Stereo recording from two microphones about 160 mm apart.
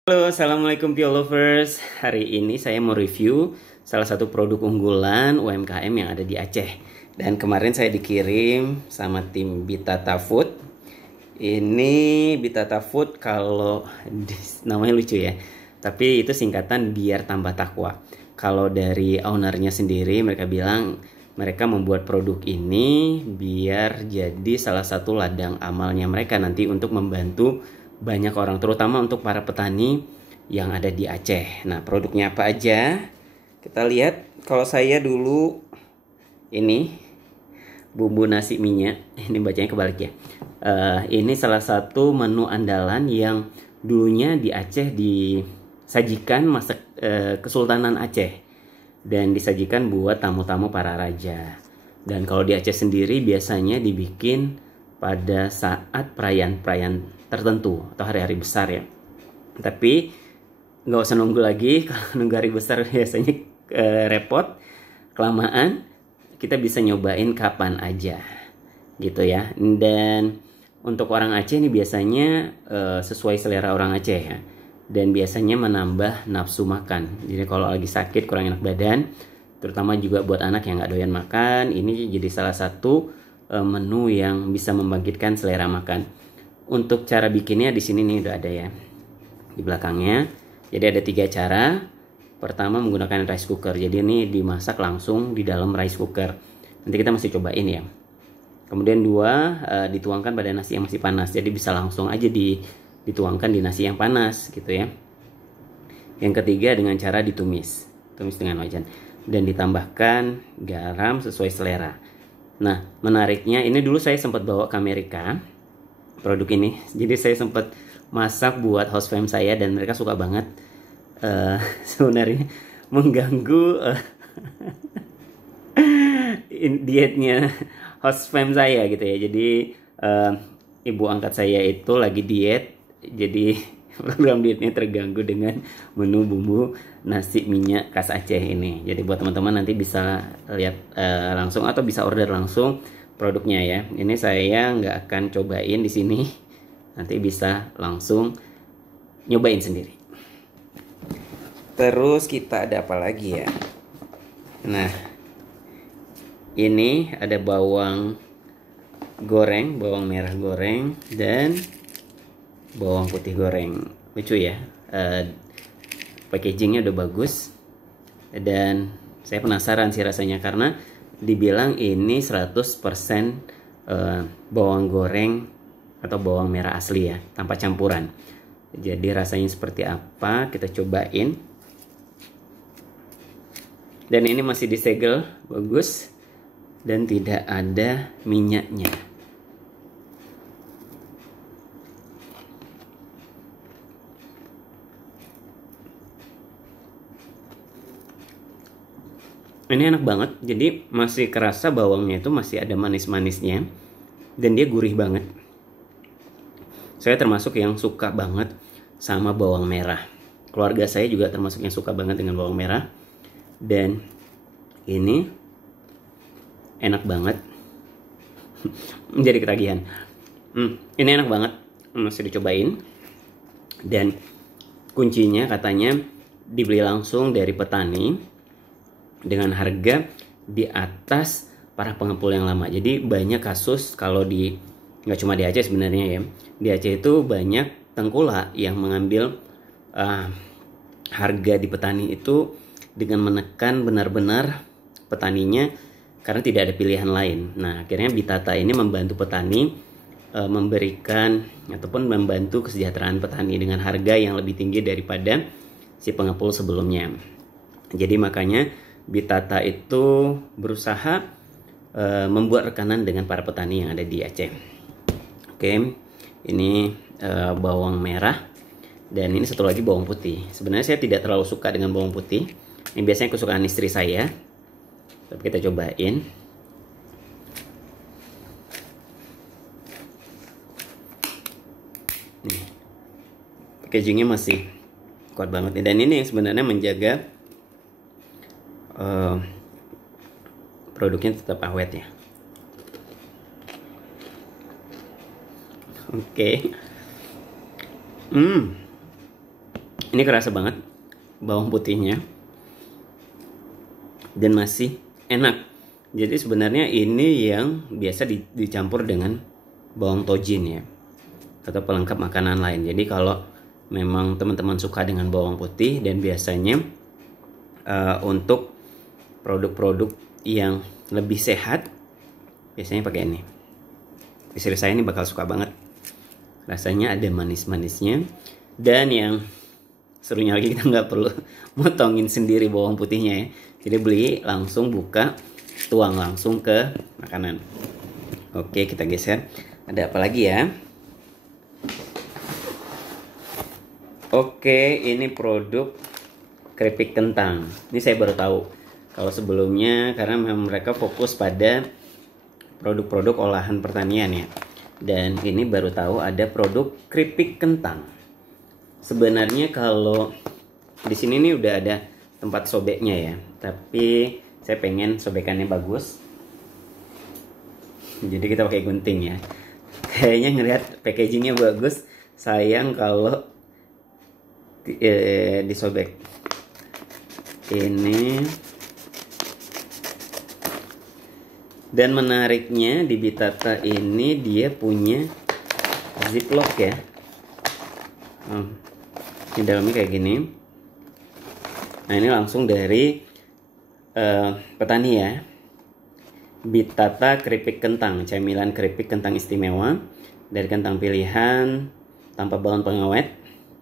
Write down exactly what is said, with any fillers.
Halo, assalamualaikum Pio Lovers. Hari ini saya mau review salah satu produk unggulan U M K M yang ada di Aceh. Dan kemarin saya dikirim sama tim Bitata Food. Ini Bitata Food, kalau namanya lucu ya, tapi itu singkatan biar tambah takwa. Kalau dari ownernya sendiri, mereka bilang mereka membuat produk ini biar jadi salah satu ladang amalnya mereka nanti untuk membantu banyak orang, terutama untuk para petani yang ada di Aceh. Nah, produknya apa aja? Kita lihat. Kalau saya dulu ini bumbu nasi minyak, ini bacanya kebalik ya. Uh, ini salah satu menu andalan yang dulunya di Aceh disajikan masa uh, Kesultanan Aceh dan disajikan buat tamu-tamu para raja. Dan kalau di Aceh sendiri biasanya dibikin pada saat perayaan-perayaan tertentu atau hari-hari besar ya. Tapi nggak usah nunggu lagi. Kalau nunggu hari besar biasanya e, repot, kelamaan. Kita bisa nyobain kapan aja gitu ya. Dan untuk orang Aceh ini biasanya e, sesuai selera orang Aceh ya. Dan biasanya menambah nafsu makan. Jadi kalau lagi sakit, kurang enak badan, terutama juga buat anak yang nggak doyan makan, ini jadi salah satu e, menu yang bisa membangkitkan selera makan. Untuk cara bikinnya di sini nih udah ada ya di belakangnya. Jadi ada tiga cara. Pertama menggunakan rice cooker. Jadi ini dimasak langsung di dalam rice cooker. Nanti kita masih cobain ya. Kemudian dua, uh, dituangkan pada nasi yang masih panas. Jadi bisa langsung aja di, dituangkan di nasi yang panas gitu ya. Yang ketiga dengan cara ditumis, tumis dengan wajan dan ditambahkan garam sesuai selera. Nah, menariknya ini dulu saya sempat bawa ke Amerika produk ini, jadi saya sempat masak buat host fam saya dan mereka suka banget. Uh, sebenarnya mengganggu uh, dietnya host fam saya gitu ya. Jadi uh, ibu angkat saya itu lagi diet, jadi program dietnya terganggu dengan menu bumbu nasi minyak khas Aceh ini. Jadi buat teman-teman nanti bisa lihat uh, langsung atau bisa order langsung produknya ya. Ini saya nggak akan cobain di sini, nanti bisa langsung nyobain sendiri. Terus kita ada apa lagi ya? Nah, ini ada bawang goreng, bawang merah goreng dan bawang putih goreng. Lucu ya, uh, packagingnya udah bagus dan saya penasaran sih rasanya karena dibilang ini seratus persen uh, bawang goreng atau bawang merah asli ya, tanpa campuran. Jadi rasanya seperti apa, kita cobain. Dan ini masih disegel bagus dan tidak ada minyaknya. Ini enak banget, jadi masih kerasa bawangnya itu masih ada manis-manisnya dan dia gurih banget. Saya termasuk yang suka banget sama bawang merah. Keluarga saya juga termasuk yang suka banget dengan bawang merah. Dan ini enak banget. Menjadi ketagihan. Hmm, ini enak banget. Mesti dicobain. Dan kuncinya katanya dibeli langsung dari petani dengan harga di atas para pengepul yang lama. Jadi banyak kasus kalau di, nggak cuma di Aceh sebenarnya ya, di Aceh itu banyak tengkulak yang mengambil uh, harga di petani itu dengan menekan benar-benar petaninya karena tidak ada pilihan lain. Nah, akhirnya Bitata ini membantu petani uh, memberikan ataupun membantu kesejahteraan petani dengan harga yang lebih tinggi daripada si pengepul sebelumnya. Jadi makanya Bitata itu berusaha uh, membuat rekanan dengan para petani yang ada di Aceh. Oke, ini uh, bawang merah dan ini satu lagi bawang putih. Sebenarnya saya tidak terlalu suka dengan bawang putih. Ini biasanya kesukaan istri saya. Tapi kita cobain. Nih, packagingnya masih kuat banget nih. Dan ini sebenarnya menjaga uh, produknya tetap awet ya. Oke, okay. hmm, ini kerasa banget bawang putihnya dan masih enak. Jadi sebenarnya ini yang biasa dicampur dengan bawang tojin ya, atau pelengkap makanan lain. Jadi kalau memang teman-teman suka dengan bawang putih dan biasanya uh, untuk produk-produk yang lebih sehat biasanya pakai ini. Istri saya ini bakal suka banget. Rasanya ada manis-manisnya. Dan yang serunya lagi, kita nggak perlu motongin sendiri bawang putihnya ya. Jadi beli langsung, buka, tuang langsung ke makanan. Oke, kita geser. Ada apa lagi ya? Oke, ini produk keripik kentang. Ini saya baru tahu. Kalau sebelumnya karena mereka fokus pada produk-produk olahan pertanian ya. Dan ini baru tahu ada produk keripik kentang. Sebenarnya kalau di sini nih udah ada tempat sobeknya ya, tapi saya pengen sobekannya bagus. Jadi kita pakai gunting ya. Kayaknya ngelihat packagingnya bagus, sayang kalau eh, disobek. Ini. Dan menariknya di Bitata ini dia punya ziplock ya. Oh, di dalamnya kayak gini. Nah, ini langsung dari uh, petani ya. Bitata keripik kentang, camilan keripik kentang istimewa dari kentang pilihan tanpa bahan pengawet.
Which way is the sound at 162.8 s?
5° left (ahead or behind).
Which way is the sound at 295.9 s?
5° left (ahead or behind).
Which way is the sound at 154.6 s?
Centre (ahead or behind).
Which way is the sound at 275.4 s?
5° left (ahead or behind).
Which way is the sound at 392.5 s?
10° left (ahead or behind).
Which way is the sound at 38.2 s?
10° left (ahead or behind).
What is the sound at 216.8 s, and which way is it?
Speech, 10° left (ahead or behind).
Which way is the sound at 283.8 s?
5° left (ahead or behind).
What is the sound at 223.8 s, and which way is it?
Speech, 15° left (ahead or behind).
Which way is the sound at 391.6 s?
15° left (ahead or behind).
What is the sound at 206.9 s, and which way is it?
Speech, 5° left (ahead or behind).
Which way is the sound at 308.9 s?
5° left (ahead or behind).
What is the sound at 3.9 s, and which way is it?
Speech, 10° left (ahead or behind).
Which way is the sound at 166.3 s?
5° left (ahead or behind).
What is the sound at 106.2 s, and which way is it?
Speech, 10° left (ahead or behind).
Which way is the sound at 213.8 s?
10° left (ahead or behind).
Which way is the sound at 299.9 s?
5° left (ahead or behind).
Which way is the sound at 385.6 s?
Centre (ahead or behind).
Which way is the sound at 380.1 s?
Centre (ahead or behind).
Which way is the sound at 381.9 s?
10° left (ahead or behind).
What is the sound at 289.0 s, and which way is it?
Speech, 5° left (ahead or behind).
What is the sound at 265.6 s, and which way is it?
Speech, 5° left (ahead or behind).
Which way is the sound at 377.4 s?
5° left (ahead or behind).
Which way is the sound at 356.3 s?
10° left (ahead or behind).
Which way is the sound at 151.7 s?
Centre (ahead or behind).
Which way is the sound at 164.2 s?
10° left (ahead or behind).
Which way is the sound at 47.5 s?
10° left (ahead or behind).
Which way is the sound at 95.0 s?
10° left (ahead or behind).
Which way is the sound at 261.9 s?
5° left (ahead or behind).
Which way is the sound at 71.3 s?
10° left (ahead or behind).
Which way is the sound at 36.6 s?
5° left (ahead or behind).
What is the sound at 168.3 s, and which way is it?
Speech, 5° left (ahead or behind).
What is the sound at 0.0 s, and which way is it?
Mantra, 10° left (ahead or behind).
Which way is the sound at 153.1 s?
Centre (ahead or behind).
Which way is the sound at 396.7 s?
10° left (ahead or behind).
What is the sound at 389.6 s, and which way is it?
Speech, 10° left (ahead or behind).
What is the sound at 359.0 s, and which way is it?
Speech, 10° left (ahead or behind).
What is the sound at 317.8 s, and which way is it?
Speech, 5° left (ahead or behind).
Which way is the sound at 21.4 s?
10° left (ahead or behind).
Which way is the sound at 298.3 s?
5° left (ahead or behind).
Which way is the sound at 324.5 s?
5° left (ahead or behind).